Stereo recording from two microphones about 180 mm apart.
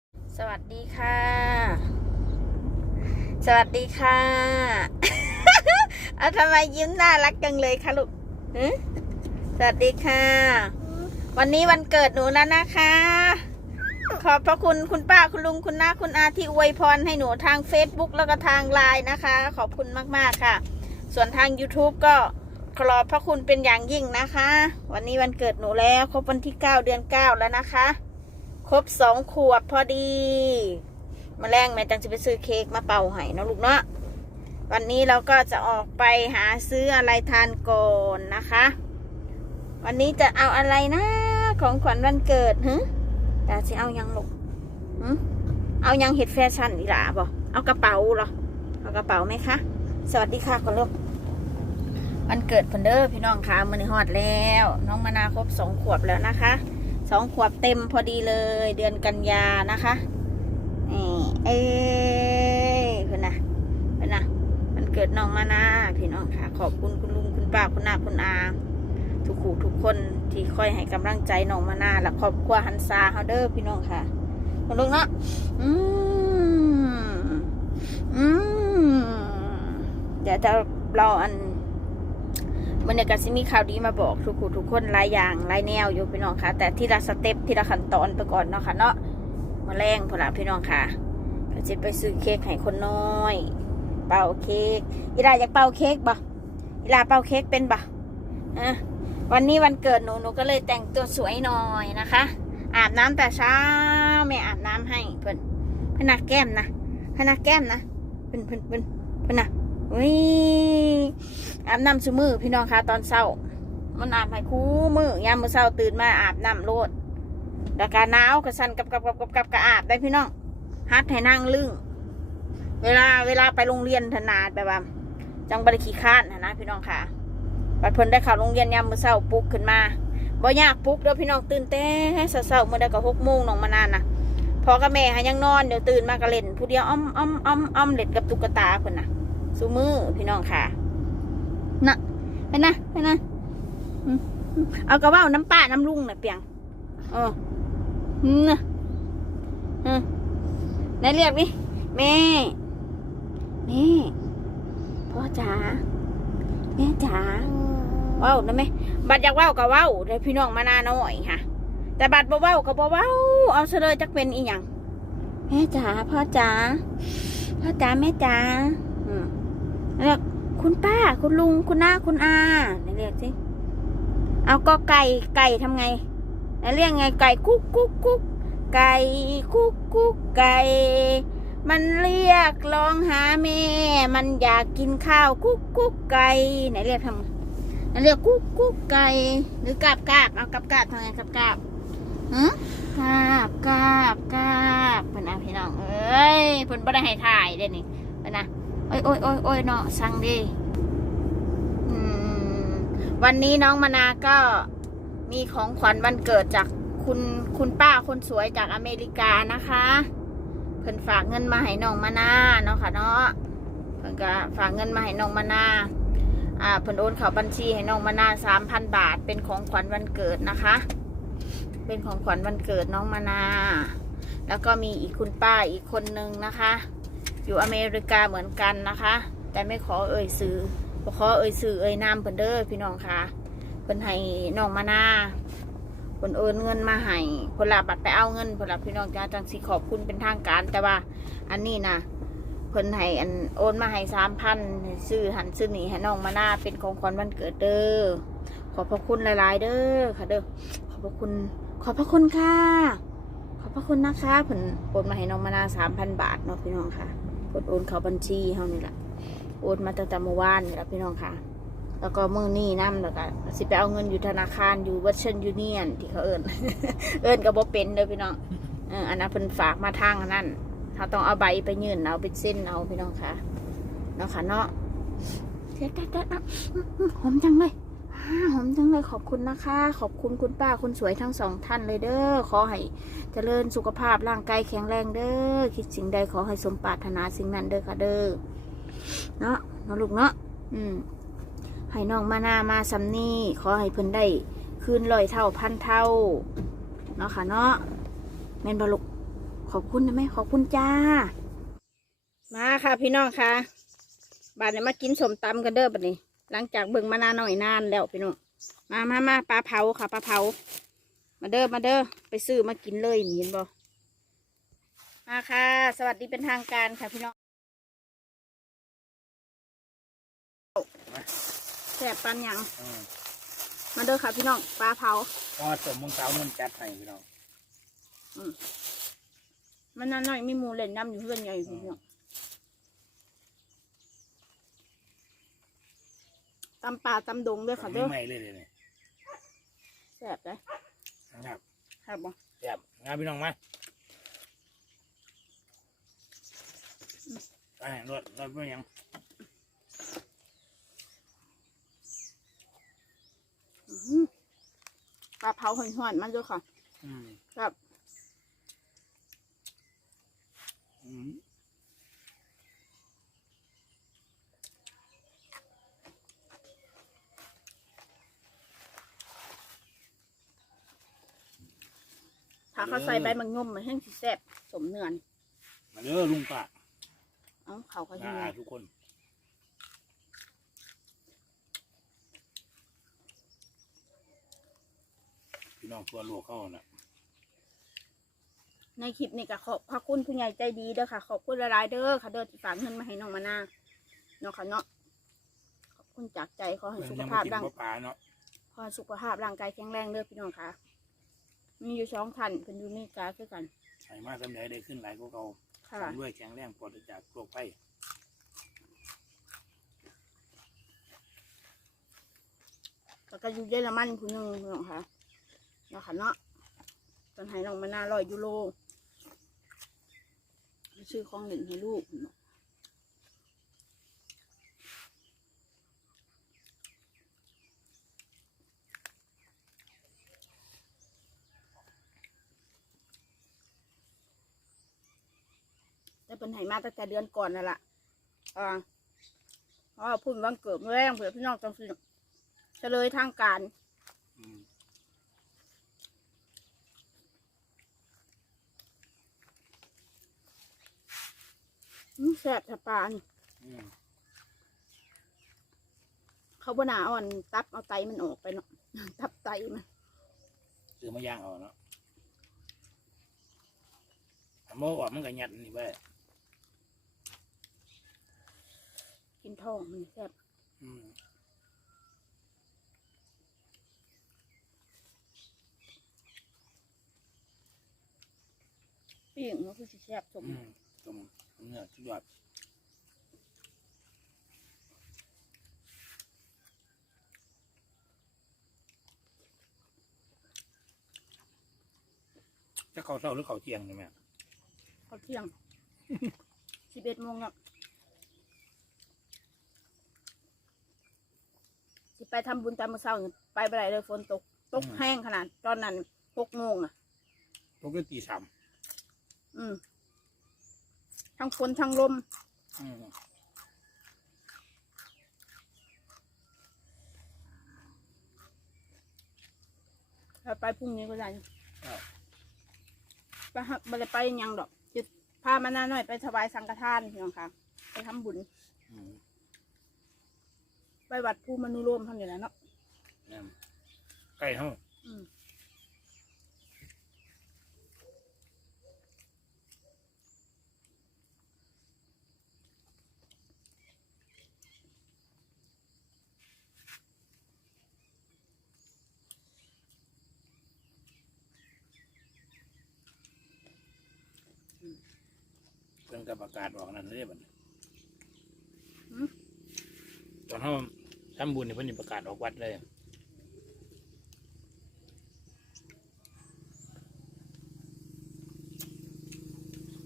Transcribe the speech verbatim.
สวัสดีค่ะสวัสดีค่ะ เอาทำไมยิ้มน่ารักจังเลยคะลูกสวัสดีค่ะวันนี้วันเกิดหนูแล้วนะคะขอบพระคุณคุณป้าคุณลุงคุณน้าคุณอาที่อวยพรให้หนูทาง Facebook แล้วก็ทางไลน์นะคะขอบคุณมากๆค่ะส่วนทาง YouTube ก็ขอบพระคุณเป็นอย่างยิ่งนะคะวันนี้วันเกิดหนูแล้วครบวันที่เก้าเดือนเก้าแล้วนะคะครบสองขวบพอดีมาแรงแม่จังจะไปซื้อเค้กมาเป่าให้เนาะลูกเนาะวันนี้เราก็จะออกไปหาซื้ออะไรทานก่อนนะคะวันนี้จะเอาอะไรนะของขวัญวันเกิดฮึแต่จะเอายังลูกฮึเอายังเห็ดแฟชั่นอีหล่าบ่เอากระเป๋าเหรอเอากระเป๋าไหมคะสวัสดีค่ะก่อนลูกวันเกิดเพิ่นเด้อพี่น้องค่ะมื้อนี้ฮอดแล้วน้องมะนาวครบสองขวบแล้วนะคะสองขวบเต็มพอดีเลยเดือนกันยานะคะนี่เอ้ยเพิ่นนะเพิ่นนะวันเกิดน้องมะนาวพี่น้องค่ะขอบคุณคุณลุงคุณป้าคุณน้าคุณอาทุกคู่ทุกคนที่คอยให้กำลังใจน้องมะนาวและครอบครัวหันซาเฮาเด้อพี่น้องค่ะคุณลุงเนาะอืมอืมเดี๋ยวจะเราอันบรรยากาศที่มีข่าวดีมาบอกทุกคนทุกคนหลายอย่างหลายแนวอยู่พี่น้องค่ะแต่ที่ละสเต็ปที่ละขั้นตอนไปก่อนเนาะค่ะเนาะมาแรงพอละพี่น้องค่ะก็จะไปซื้อเค้กให้คนน้อยเป่าเค้กอีลาอยากเป่าเค้กบ่อีลาเป่าเค้กเป็นบ่อ่ะวันนี้วันเกิดหนูหนูก็เลยแต่งตัวสวยหน่อยนะคะอาบน้ำแต่เช้าแม่อาบน้ำให้เพิ่นเพิ่นหนักแก้มนะเพิ่นหนักแก้มนะเพิ่นเพิ่นเพิ่นเพิ่นนะอุ้ยอาบน้ำซุมือพี่น้องคะตอนเช้ามันอาบให้คู่มือยามมื้อเช้าตื่นมาอาบน้ำโลดแล้วก็หนาวก็สั่นกับกับกับกับกับอาบได้พี่น้องฮัดให้นั่งลึ่งเวลาเวลาไปโรงเรียนถนาดแบบว่าจังบริขี้คร้านนะนะพี่น้องค่ะบัดเพิ่นได้เข้าโรงเรียนยามมื้อเช้าปลุกขึ้นมาบ่ยากปลุกเด้อพี่น้องตื่นแต่เช้าๆมื้อใดก็หกโมงน้องมานานน่ะพอกับแม่หายังนอนเดี๋ยวตื่นมาก็เล่นผู้เดียวอ้อมอ้อมอ้อมอ้อมเล่นกับตุ๊กตาเพิ่นน่ะซุมือพี่น้องค่ะน่ะเห็นนะเห็นนะเอากระเป๋าน้ำป้าน้ำลุงน่ะเปียงเออน่ะเออไหนเรียกดิแม่แม่พ่อจ๋าแม่จ๋าว้าวนะแม่บัดอยากว้าวกับว้าวได้พี่น้องมานาหน่อยค่ะแต่บัดบ่ว้าวกับบ่ว้าวเอาเฉลยจักเป็นอีหยัง แม่จ๋าพ่อจ๋าพ่อจ๋าแม่จ๋าแล้วคุณป้าคุณลุงคุณน้าคุณอาเรียกสิเอาก็ไก่ไก่ทำไงเรียกไงไก่กุ๊กกุ๊กกุ๊กไก่กุ๊กกุ๊กไก่มันเรียกร้องหาแม่มันอยากกินข้าวกุ๊กกุ๊กไก่ไหนเรียกทำเรียกกุ๊กกุ๊กไก่หรือกาบกาบเอากาบกาบทำไงกาบกาบหือกาบกาบกาบเป็นนะพี่น้องเอ้ยเพิ่นบ่ได้ให้ถ่ายเด้นี่เป็นนะโอ้ยโอ้ยโอ้ยโอ้ยเนาะสั่งดิอืมวันนี้น้องมนาก็มีของขวัญวันเกิดจากคุณคุณป้าคนสวยจากอเมริกานะคะเพิ่นฝากเงินมาให้น้องมานาเนาะค่ะเนาะเพิ่นก็ฝากเงินมาให้น้องมานาอ่าเพิ่นโอนเข้าบัญชีให้น้องมานาสามพันบาทเป็นของขวัญวันเกิดนะคะเป็นของขวัญวันเกิดน้องมานาแล้วก็มีอีกคุณป้าอีกคนนึงนะคะอยู่อเมริกาเหมือนกันนะคะแต่ไม่ขอเอ่ยสื่อขอเอ่ยสื่อเอ่ยนามเพิ่นเด้อพี่น้องค่ะเพิ่นให้น้องมานาเพิ่นโอนเงินมาให้เพิ่นรับบัตรไปเอาเงินเพิ่นรับพี่น้องจ้าจังสิขอบคุณเป็นทางการแต่ว่าอันนี้นะเพิ่นให้อันโอนมาให้สามพันซื้อหันซื้อหนีให้น้องมานาเป็นของขวัญวันเกิดเด้อขอบพระคุณหลายๆเด้อค่ะเด้อขอบพระคุณขอบพระคุณค่ะขอบพระคุณนะคะเพิ่นโอนมาให้น้องมานาสามพันบาทเนาะพี่น้องค่ะเพิ่นโอนเข้าบัญชีเฮานี่แหละโอนมาตั้งแต่เมื่อวานนี่แหละพี่น้องค่ะแล้วก็มื้อนี้นำแล้วก็สิไปเอาเงินอยู่ธนาคารอยู่วัชชันยูเนียนที่เขาเอิ้น เอิ้นก็บ่เป็นเด้อพี่น้องเอออันนั้นเพิ่นฝากมาทางนั้นเขาต้องเอาใบไปยื่นเอาไปเซ็นเอาพี่น้องค่ะเนาะค่ะเนาะเสียตัดตัดหอมจังเลยหอมจังเลยขอบคุณนะคะขอบคุณคุณป้าคุณสวยทั้งสองท่านเลยเด้อขอให้เจริญสุขภาพร่างกายแข็งแรงเด้อคิดสิ่งใดขอให้สมปรารถนาสิ่งนั้นเด้อค่ะเด้อเนาะเนาะลูกเนาะอืมให้น้องมานามาซ้ำนี่ขอให้เพิ่นได้คืนร้อยเท่าพันเท่าเนาะค่ะเนาะแม่นบ่ลูกขอบคุณนะแม่ขอบคุณจ้ามาค่ะพี่น้องค่ะ บาดนี้มากินสมตำกันเด้อบัดนี้หลังจากเบิ่งมานานหน่อยนานแล้วพี่น้องมามามาปลาเผาค่ะปลาเผามาเด้อมาเด้อไปซื้อมากินเลยเห็นบ่มาค่ะสวัสดีเป็นทางการค่ะพี่น้องแซ่บปันยังมาเด้อค่ะพี่น้องปลาเผาก็สมมุนเต้ามุนจัดให้พี่น้องมันนานหน่อยมีหมูเล่นน้ำอยู่เพื่อนใหญ่พี่น้องตำปลาตำดงด้วยค่ะเด้อไม่เลยเลยแซ่บเลยครับครับบ่แซ่บงานพี่น้องไหมไปรถรถเป็นยังปลาเผาห่อนๆมันด้วยค่ะครับถ้าเขาใส่ใบมังงมมันแห้งสีแซ่บสมเนื้อมาเด้อลุงป้าเอาเขาก็ยังไงทุกคนพี่น้องตัวลวกเข้าน่ะในคลิปนี้ก็ขอบพระคุณผู้ใหญ่ใจดีเด้อค่ะขอบคุณหลายๆเด้อค่ะเด้อที่ฝากเงินมาให้น้องมะนาวเนาะค่ะเนาะขอบคุณจากใจขอให้สุขภาพร่างขอให้สุขภาพร่างกายแข็งแรงเด้อพี่น้องค่ะมีอยู่สองท่านเป็นยูนิคาคือกันใส่มาทำได้ได้ขึ้นหลายกว่าเขาด้วยแข็งแรงปลอดจากโรคภัยแต่ก็อยู่เยอรมันคุณยังพี่น้องค่ะเนาะค่ะเนาะตอนให้น้องมะนาวร้อยยูโรซื้อของเล่นให้ลูกแต่เป็นให้มาตั้งแต่เดือนก่อนนั่นแหละอ่าเพราะพูดวันเกิดเมื่อแรกเผื่อพี่น้องต้องซื้อเฉลยทางการแซ่บสะปานเขาบนาอ่อนตับเอาไตมันออกไปเนาะตับไตมันซื้อมาย่างเอาเนาะโม่ออกมันก็ยัดนี่ไปกินท้องมันแซ่บปิ้งมันคือแซ่บสมสมเนื้อสุดยอดจะเขาเศร้าหรือเขาเที่ยงใช่ไหมเขาเที่ยงสิบเอ็ดโมงอ่ะสิไปทำบุญตามมื้อเช้าไปไปไหนเลยฝนตกตกแห้งขนาดตอนนั้นหกโมงอ่ะตกได้ตีสามอืมทั้งฝนทั้งลมถ้าไปพรุ่งนี้ก็ได้ไปไม่ได้ไปยังดอกจุดพามาหน้าหน่อยไปถวายสังฆทานพี่น้องค่ะไปทำบุญไปวัดภูมนุโลมทำอย่างนั้นเนาะใกล้ห้องเรื่องกับอากาศออกนั่นเลยบัดตอนเขาทำบุญเนี่ยเพิ่นประกาศออกวัดเลย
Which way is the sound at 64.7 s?
5° right (ahead or behind).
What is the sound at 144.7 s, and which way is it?
Speech, 10° right (ahead or behind).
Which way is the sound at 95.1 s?
10° right (ahead or behind).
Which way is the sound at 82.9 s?
10° right (ahead or behind).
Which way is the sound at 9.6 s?
10° right (ahead or behind).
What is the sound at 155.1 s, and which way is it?
Speech, 5° right (ahead or behind).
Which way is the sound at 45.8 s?
5° right (ahead or behind).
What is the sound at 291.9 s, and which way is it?
Speech, 10° right (ahead or behind).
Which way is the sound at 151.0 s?
5° right (ahead or behind).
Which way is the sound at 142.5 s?
10° right (ahead or behind).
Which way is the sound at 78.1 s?
5° left (ahead or behind).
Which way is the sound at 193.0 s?
15° right (ahead or behind).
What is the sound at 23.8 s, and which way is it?
A woman's voice, 5° right (ahead or behind).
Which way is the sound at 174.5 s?
10° right (ahead or behind).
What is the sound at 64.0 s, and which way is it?
Vehicle, 5° right (ahead or behind).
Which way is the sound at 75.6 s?
5° right (ahead or behind).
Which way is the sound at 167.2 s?
Centre (ahead or behind).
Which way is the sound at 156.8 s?
10° right (ahead or behind).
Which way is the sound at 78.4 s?
5° right (ahead or behind).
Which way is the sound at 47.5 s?
10° right (ahead or behind).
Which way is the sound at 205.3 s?
5° right (ahead or behind).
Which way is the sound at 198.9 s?
5° right (ahead or behind).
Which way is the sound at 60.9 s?
15° right (ahead or behind).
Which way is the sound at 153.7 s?
10° right (ahead or behind).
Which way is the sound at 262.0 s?
20° right (ahead or behind).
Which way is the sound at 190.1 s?
15° right (ahead or behind).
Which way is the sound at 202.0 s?
5° right (ahead or behind).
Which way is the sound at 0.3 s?
Centre (ahead or behind).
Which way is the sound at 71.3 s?
10° right (ahead or behind).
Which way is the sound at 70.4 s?
10° right (ahead or behind).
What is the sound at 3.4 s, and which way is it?
Speech, 5° right (ahead or behind).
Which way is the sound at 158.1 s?
10° right (ahead or behind).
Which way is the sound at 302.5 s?
10° left (ahead or behind).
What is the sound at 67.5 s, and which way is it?
Speech, 5° right (ahead or behind).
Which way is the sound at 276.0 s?
10° right (ahead or behind).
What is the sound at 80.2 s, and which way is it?
Speech, 10° right (ahead or behind).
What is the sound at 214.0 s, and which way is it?
Speech, 10° right (ahead or behind).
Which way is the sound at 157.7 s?
10° left (ahead or behind).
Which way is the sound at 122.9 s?
5° right (ahead or behind).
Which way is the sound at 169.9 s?
10° right (ahead or behind).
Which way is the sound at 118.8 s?
15° right (ahead or behind).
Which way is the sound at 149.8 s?
10° right (ahead or behind).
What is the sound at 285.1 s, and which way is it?
Speech, 15° right (ahead or behind).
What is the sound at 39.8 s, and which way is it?
A woman's voice, 5° right (ahead or behind).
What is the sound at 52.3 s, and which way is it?
Speech, 10° right (ahead or behind).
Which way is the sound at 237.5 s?
5° right (ahead or behind).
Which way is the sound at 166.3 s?
5° right (ahead or behind).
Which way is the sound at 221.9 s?
5° right (ahead or behind).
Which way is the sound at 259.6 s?
10° right (ahead or behind).